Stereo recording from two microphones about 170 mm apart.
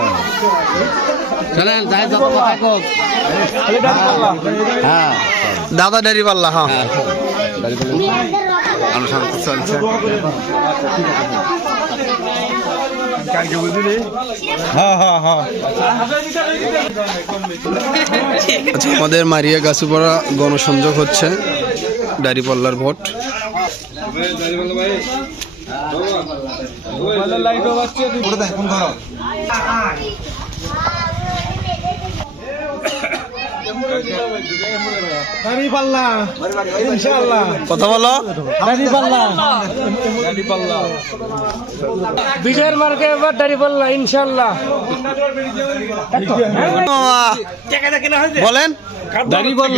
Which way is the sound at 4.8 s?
50° left (ahead or behind).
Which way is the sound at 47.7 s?
90° left.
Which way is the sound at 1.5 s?
90° left.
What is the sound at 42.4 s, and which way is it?
A man's voice, 35° left (ahead or behind).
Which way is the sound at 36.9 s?
50° left (ahead or behind).